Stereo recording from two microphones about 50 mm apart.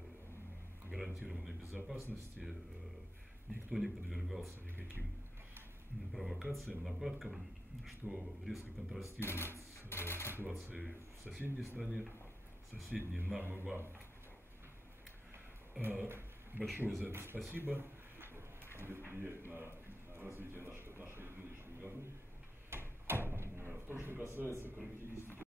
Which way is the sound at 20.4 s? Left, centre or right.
Right.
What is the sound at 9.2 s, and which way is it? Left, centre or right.
Speech, left.